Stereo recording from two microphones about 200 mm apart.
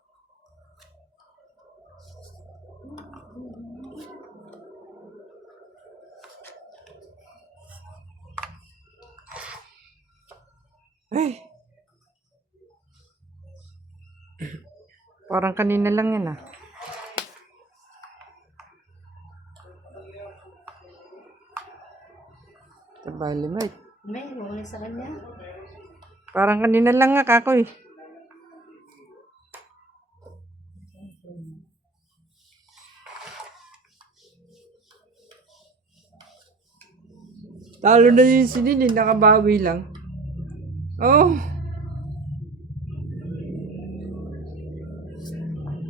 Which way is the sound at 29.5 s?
10° right (ahead or behind).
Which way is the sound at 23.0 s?
20° right (ahead or behind).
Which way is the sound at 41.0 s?
45° right (ahead or behind).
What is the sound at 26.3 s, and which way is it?
Speech, 10° right (ahead or behind).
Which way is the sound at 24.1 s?
40° left (ahead or behind).